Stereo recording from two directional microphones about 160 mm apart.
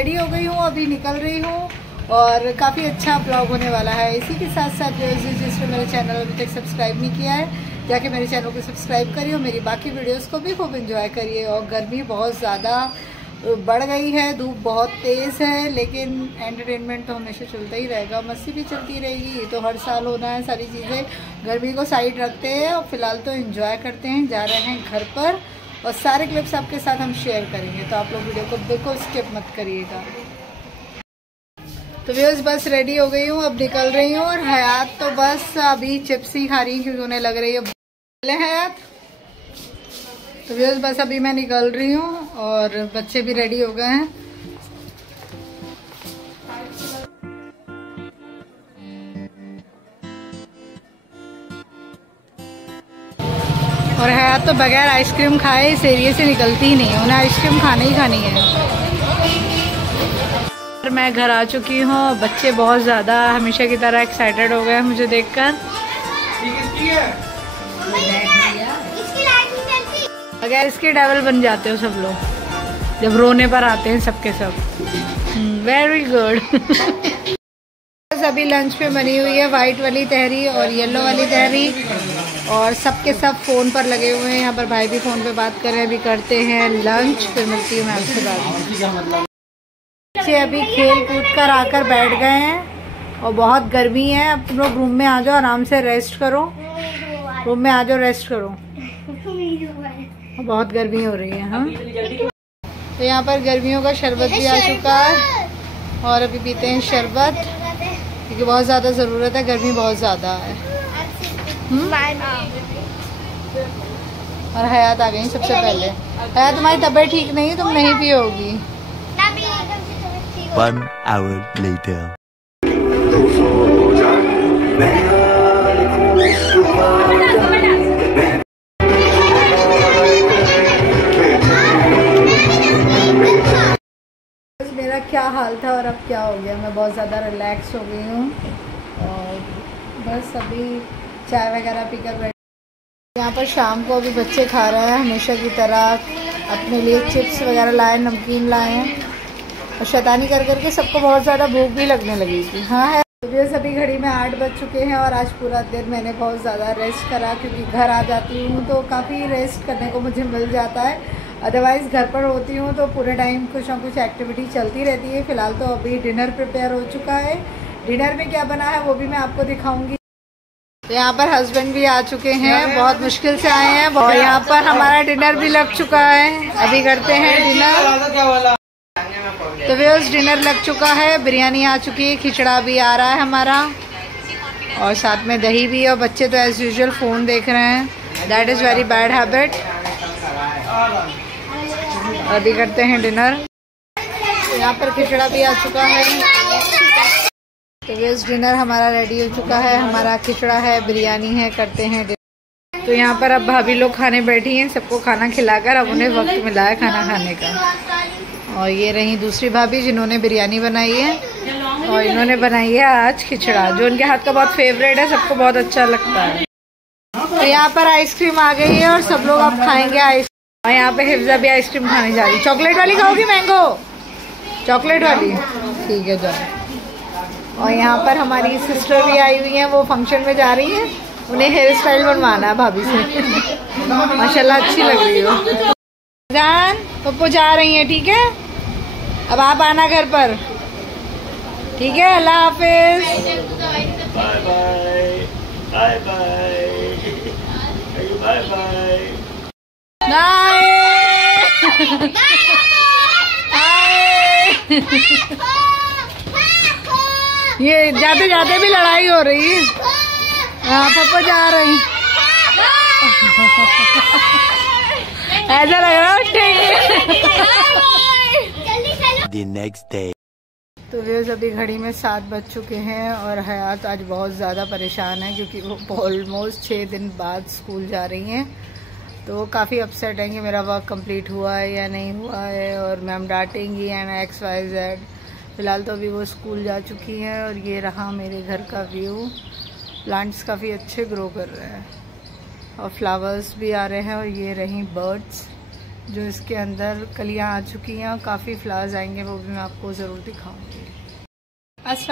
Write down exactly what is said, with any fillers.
Ready हो गई हूँ, अभी निकल रही हूँ और काफ़ी अच्छा ब्लॉग होने वाला है। इसी के साथ साथ जो जिसने मेरे चैनल अभी तक सब्सक्राइब नहीं किया है, जाके मेरे चैनल को सब्सक्राइब करिए और मेरी बाकी वीडियोस को भी खूब एंजॉय करिए। और गर्मी बहुत ज़्यादा बढ़ गई है, धूप बहुत तेज़ है, लेकिन एंटरटेनमेंट तो हमेशा चलता ही रहेगा, मस्ती भी चलती रहेगी। ये तो हर साल होना है। सारी चीज़ें गर्मी को साइड रखते हैं और फिलहाल तो एंजॉय करते हैं। जा रहे हैं घर पर और सारे क्लिप्स आपके साथ हम शेयर करेंगे, तो आप लोग वीडियो को देखो, स्किप मत करिएगा। तो व्यूअर्स बस रेडी हो गई हूँ, अब निकल रही हूँ। और हयात तो बस अभी चिप्स ही खा रही है क्योंकि उन्हें लग रही है हयात। तो व्यूअर्स बस अभी मैं निकल रही हूँ और बच्चे भी रेडी हो गए हैं। और हयात तो बगैर आइसक्रीम खाए इस एरिया से निकलती ही नहीं है, उन्हें आइसक्रीम खानी ही खानी है। मैं घर आ चुकी हूँ, बच्चे बहुत ज़्यादा हमेशा की तरह एक्साइटेड हो गए हैं मुझे देखकर। बगैर इसके डेविल बन जाते हो सब लोग जब रोने पर आते हैं सबके सब। Very good. अभी लंच पे बनी हुई है वाइट वाली तहरी और येलो वाली तहरी, और सबके सब फ़ोन पर लगे हुए हैं। यहाँ पर भाई भी फ़ोन पे बात कर रहे हैं। अभी करते हैं लंच, फिर मिलती हूँ मैं आपसे बाद। बच्चे अभी खेल कूद कर आकर बैठ गए हैं और बहुत गर्मी है। अब तुम लोग रूम में आ जाओ, आराम से रेस्ट करो। रूम में आ जाओ, रेस्ट करो, बहुत गर्मी हो रही है। हाँ, तो यहाँ पर गर्मियों का शरबत भी आ चुका है और अभी पीते हैं शरबत क्योंकि बहुत ज़्यादा ज़रूरत है, गर्मी बहुत ज़्यादा है। और हयात आ गई सबसे पहले। हयात तुम्हारी तबीयत ठीक नहीं, तुम नहीं पियोगी। One hour later. मेरा क्या हाल था और अब क्या हो गया, मैं बहुत ज़्यादा रिलैक्स हो गई हूँ और बस अभी चाय वगैरह पीकर बैठ। यहाँ पर शाम को अभी बच्चे खा रहे हैं हमेशा की तरह, अपने लिए चिप्स वगैरह लाए, नमकीन लाए हैं और शैतानी कर करके सबको बहुत ज़्यादा भूख भी लगने लगी थी। हाँ है, तो अभी घड़ी में आठ बज चुके हैं और आज पूरा दिन मैंने बहुत ज़्यादा रेस्ट करा क्योंकि घर आ जाती हूँ तो काफ़ी रेस्ट करने को मुझे मिल जाता है। अदरवाइज़ घर पर होती हूँ तो पूरे टाइम कुछ ना कुछ एक्टिविटी चलती रहती है। फ़िलहाल तो अभी डिनर प्रिपेयर हो चुका है। डिनर में क्या बना है वो भी मैं आपको दिखाऊँगी। तो यहाँ पर हस्बैंड भी आ चुके हैं, बहुत मुश्किल से आए हैं। और यहाँ पर हमारा डिनर भी लग चुका है, अभी करते हैं डिनर। तो व्यूअर्स डिनर लग चुका है, बिरयानी आ चुकी है, खिचड़ा भी आ रहा है हमारा और साथ में दही भी। और बच्चे तो एज यूजुअल फ़ोन देख रहे हैं, that is very bad habit. अभी करते हैं डिनर। यहाँ पर खिचड़ा भी आ चुका है। तो व्यूअर्स डिनर हमारा रेडी हो चुका है, हमारा खिचड़ा है, बिरयानी है, करते हैं डिनर। तो यहाँ पर अब भाभी लोग खाने बैठी हैं, सबको खाना खिलाकर अब उन्हें वक्त मिला है खाना खाने का। और ये रही दूसरी भाभी जिन्होंने बिरयानी बनाई है और इन्होंने बनाई है आज खिचड़ा, जो उनके हाथ का बहुत फेवरेट है, सबको बहुत अच्छा लगता है। तो यहाँ पर आइसक्रीम आ गई है और सब लोग अब खाएंगे आइसक्रीम। और यहाँ पे हिफ्जा भी आइसक्रीम खाने जा रही है। चॉकलेट वाली खाओगी मैंगो? चॉकलेट वाली ठीक है जाओ। और यहाँ पर हमारी सिस्टर भी आई हुई हैं, वो फंक्शन में जा रही हैं, उन्हें हेयर स्टाइल बनवाना है भाभी से। माशाल्लाह अच्छी लग रही हो। जान पप्पू जा रही हैं, ठीक है? अब आप आना घर पर, ठीक है? अल्लाह हाफिज। Bye bye bye bye bye bye. ये जाते जाते भी लड़ाई हो रही है। हाँ पापा जा रही। ऐसा लग रहा है। The next day. तो व्यूअर्स अभी घड़ी में सात बज चुके हैं और हयात आज बहुत ज़्यादा परेशान है क्योंकि वो ऑलमोस्ट छः दिन बाद स्कूल जा रही हैं। तो वो काफ़ी अपसेट हैं कि मेरा वर्क कंप्लीट हुआ है या नहीं हुआ है और ma'am डांटेंगी and x Y Z. फ़िलहाल तो अभी वो स्कूल जा चुकी हैं और ये रहा मेरे घर का व्यू। प्लांट्स काफ़ी अच्छे ग्रो कर रहे हैं और फ्लावर्स भी आ रहे हैं। और ये रही बर्ड्स जो इसके अंदर कलियां आ चुकी हैं और काफ़ी फ्लावर्स आएंगे, वो भी मैं आपको ज़रूर दिखाऊंगी। अच्छा।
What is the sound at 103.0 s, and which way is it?
Speech, 5° left (ahead or behind).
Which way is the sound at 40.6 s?
10° left (ahead or behind).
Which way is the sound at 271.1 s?
15° right (ahead or behind).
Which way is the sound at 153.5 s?
15° left (ahead or behind).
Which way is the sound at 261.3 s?
30° left (ahead or behind).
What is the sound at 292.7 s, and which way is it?
A woman's voice, 10° right (ahead or behind).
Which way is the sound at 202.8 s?
5° left (ahead or behind).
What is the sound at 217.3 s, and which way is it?
A woman's voice, 5° right (ahead or behind).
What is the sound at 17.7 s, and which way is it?
A woman's voice, 10° left (ahead or behind).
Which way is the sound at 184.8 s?
5° left (ahead or behind).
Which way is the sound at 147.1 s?
20° right (ahead or behind).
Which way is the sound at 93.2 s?
10° left (ahead or behind).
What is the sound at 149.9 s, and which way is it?
A woman's voice, 25° right (ahead or behind).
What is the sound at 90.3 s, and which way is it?
A woman's voice, 10° left (ahead or behind).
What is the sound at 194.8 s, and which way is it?
Speech, 5° right (ahead or behind).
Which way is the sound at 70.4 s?
10° left (ahead or behind).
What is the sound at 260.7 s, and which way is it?
Speech, 10° left (ahead or behind).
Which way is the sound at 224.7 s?
Centre (ahead or behind).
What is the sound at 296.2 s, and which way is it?
A woman's voice, 15° right (ahead or behind).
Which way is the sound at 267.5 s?
40° right (ahead or behind).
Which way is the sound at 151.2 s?
10° right (ahead or behind).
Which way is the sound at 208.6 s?
5° right (ahead or behind).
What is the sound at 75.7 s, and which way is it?
A woman's voice, centre (ahead or behind).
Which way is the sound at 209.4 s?
5° right (ahead or behind).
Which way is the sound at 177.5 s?
15° right (ahead or behind).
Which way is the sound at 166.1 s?
15° left (ahead or behind).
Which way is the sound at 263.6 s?
40° left (ahead or behind).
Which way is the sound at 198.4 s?
20° left (ahead or behind).